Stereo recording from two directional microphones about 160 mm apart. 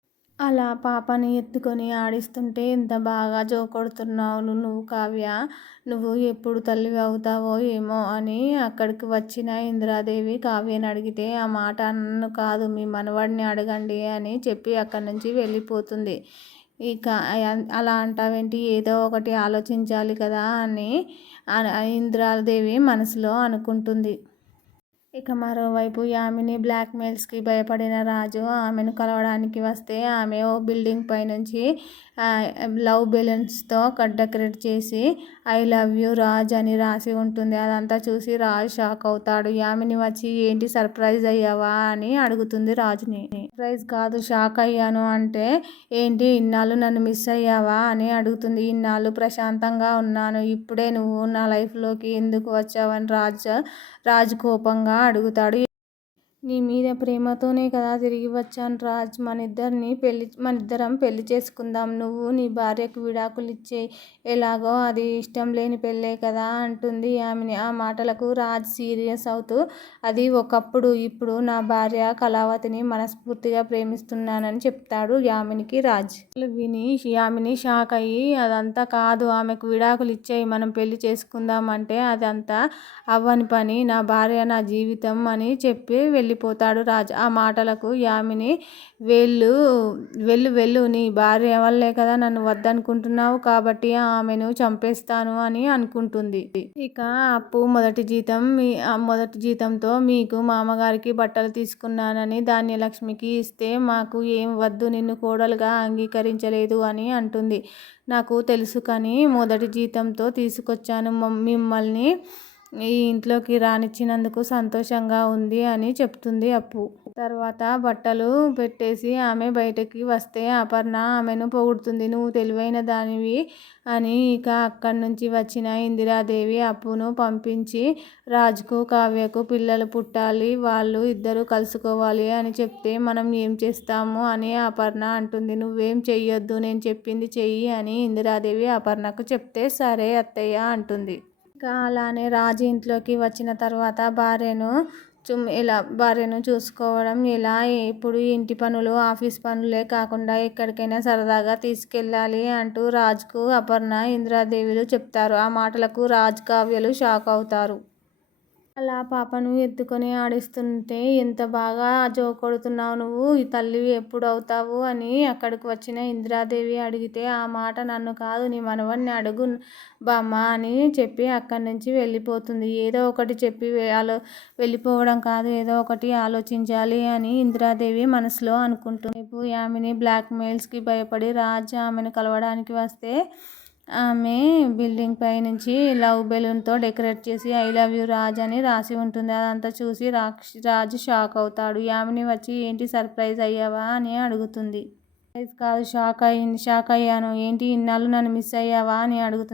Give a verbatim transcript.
అలా పాపని ఎత్తుకొని ఆడిస్తుంటే ఎంత బాగా జోకొడుతున్నావు నువ్వు కావ్య, నువ్వు ఎప్పుడు తల్లివి అవుతావో ఏమో అని అక్కడికి వచ్చిన ఇందిరాదేవి కావ్యని అడిగితే ఆ మాట నన్ను కాదు మీ మనవడిని అడగండి అని చెప్పి అక్కడి నుంచి వెళ్ళిపోతుంది. ఇక అలా అంటావేంటి, ఏదో ఒకటి ఆలోచించాలి కదా అని ఇందిరాదేవి మనసులో అనుకుంటుంది. ఇక మరోవైపు యామిని బ్లాక్మెయిల్స్కి భయపడిన రాజు ఆమెను కలవడానికి వస్తే ఆమె ఓ బిల్డింగ్ పైనుంచి లవ్ బెలూన్స్తో డెకరేట్ చేసి ఐ లవ్ యూ రాజ్ అని రాసి ఉంటుంది. అదంతా చూసి రాజ్ షాక్ అవుతాడు. యామిని వచ్చి ఏంటి సర్ప్రైజ్ అయ్యావా అని అడుగుతుంది రాజుని. సర్ప్రైజ్ కాదు షాక్ అయ్యాను అంటే ఏంటి ఇన్నాళ్ళు నన్ను మిస్ అయ్యావా అని అడుగుతుంది. ఇన్నాళ్ళు ప్రశాంతంగా ఉన్నాను, ఇప్పుడే నువ్వు నా లైఫ్లోకి ఎందుకు వచ్చావని రాజ్ రాజు కోపంగా అడుగుతాడు. నీ మీద ప్రేమతోనే కదా తిరిగి వచ్చాను రాజ్, మనిద్దరిని పెళ్లి మనిద్దరం పెళ్లి చేసుకుందాం, నువ్వు నీ భార్యకు విడాకులు ఇచ్చేయి, ఎలాగో అది ఇష్టం లేని పెళ్ళే కదా అంటుంది యామిని. ఆ మాటలకు రాజ్ సీరియస్ అవుతూ అది ఒకప్పుడు, ఇప్పుడు నా భార్య కళావతిని మనస్ఫూర్తిగా ప్రేమిస్తున్నానని చెప్తాడు యామినికి రాజ్. విని యామిని షాక్ అయ్యి అదంతా కాదు ఆమెకు విడాకులు ఇచ్చేయి మనం పెళ్లి చేసుకుందాం అంటే అదంతా అవ్వని పని, నా భార్య నా జీవితం అని చెప్పి వెళ్ళిపోతాడు రాజ్. ఆ మాటలకు యామిని వెళ్ళు వెళ్ళు వెళ్ళు నీ భార్య వల్లే కదా నన్ను వద్దనుకుంటున్నావు, కాబట్టి ఆమెను చంపేస్తాను అని అనుకుంటుంది. ఇక అప్పు మొదటి జీతం మీ మొదటి జీతంతో మీకు మామగారికి బట్టలు తీసుకున్నానని ధాన్యలక్ష్మికి ఇస్తే మాకు ఏం వద్దు, నిన్ను కోడలుగా అంగీకరించలేదు అని అంటుంది. నాకు తెలుసు కానీ మొదటి జీతంతో తీసుకొచ్చాను, మిమ్మల్ని ఈ ఇంట్లోకి రానిచ్చినందుకు సంతోషంగా ఉంది అని చెప్తుంది అప్పు. తర్వాత బట్టలు పెట్టేసి ఆమె బయటకి వస్తే అపర్ణ ఆమెను పొగుడుతుంది. నువ్వు తెలివైన దానివి అని. ఇక అక్కడి నుంచి వచ్చిన ఇందిరాదేవి అప్పును పంపించి రాజుకు కావ్యకు పిల్లలు పుట్టాలి, వాళ్ళు ఇద్దరు కలుసుకోవాలి అని చెప్తే మనం ఏం చేస్తాము అని అపర్ణ అంటుంది. నువ్వేం చెయ్యొద్దు, నేను చెప్పింది చెయ్యి అని ఇందిరాదేవి అపర్ణకు చెప్తే సరే అత్తయ్య అంటుంది. ఇక అలానే రాజు ఇంట్లోకి వచ్చిన తర్వాత భార్యను చుమ్ ఇలా భార్యను చూసుకోవడం ఎలా, ఇప్పుడు ఇంటి పనులు ఆఫీస్ పనులే కాకుండా ఎక్కడికైనా సరదాగా తీసుకెళ్ళాలి అంటూ రాజుకు అపర్ణ ఇందిరాదేవిలు చెప్తారు. ఆ మాటలకు రాజ్ కావ్యలు షాక్ అవుతారు. అలా పాపను ఎత్తుకొని ఆడిస్తుంటే ఎంత బాగా జోకొడుతున్నావు నువ్వు, ఈ తల్లివి ఎప్పుడు అవుతావు అని అక్కడికి వచ్చిన ఇందిరాదేవి అడిగితే ఆ మాట నన్ను కాదు నీ మనవడిని అడుగు బామ్మ అని చెప్పి అక్కడి నుంచి వెళ్ళిపోతుంది. ఏదో ఒకటి చెప్పి ఆలో వెళ్ళిపోవడం కాదు, ఏదో ఒకటి ఆలోచించాలి అని ఇందిరాదేవి మనసులో అనుకుంటుంది. రేపు యామిని బ్లాక్మెయిల్స్కి భయపడి రాజ్ ఆమెను కలవడానికి వస్తే ఆమె బిల్డింగ్ పై నుంచి లవ్ బెలూన్తో డెకరేట్ చేసి ఐ లవ్ యూ రాజ్ అని రాసి ఉంటుంది. అదంతా చూసి రాక్ష రాజు షాక్ అవుతాడు. యామిని వచ్చి ఏంటి సర్ప్రైజ్ అయ్యావా అని అడుగుతుంది. సర్ప్రైజ్ కాదు షాక్ అయ్యింది షాక్ అయ్యాను ఏంటి ఇన్నాళ్ళు నన్ను మిస్ అయ్యావా అని అడుగుతుంది.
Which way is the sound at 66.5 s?
25° left (ahead or behind).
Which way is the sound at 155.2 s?
40° left (ahead or behind).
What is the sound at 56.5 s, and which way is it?
A woman's voice, 30° left (ahead or behind).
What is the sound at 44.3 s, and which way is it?
A woman's voice, 35° left (ahead or behind).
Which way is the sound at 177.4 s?
40° left (ahead or behind).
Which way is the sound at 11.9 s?
20° left (ahead or behind).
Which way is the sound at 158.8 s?
30° left (ahead or behind).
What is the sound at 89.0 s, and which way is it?
A woman's voice, 40° left (ahead or behind).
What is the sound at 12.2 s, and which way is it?
Speech, 35° left (ahead or behind).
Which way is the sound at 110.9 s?
40° left (ahead or behind).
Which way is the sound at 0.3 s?
45° left (ahead or behind).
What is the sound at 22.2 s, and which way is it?
A woman's voice, 40° left (ahead or behind).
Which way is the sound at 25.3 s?
35° left (ahead or behind).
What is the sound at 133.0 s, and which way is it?
A woman's voice, 35° left (ahead or behind).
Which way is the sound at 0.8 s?
30° left (ahead or behind).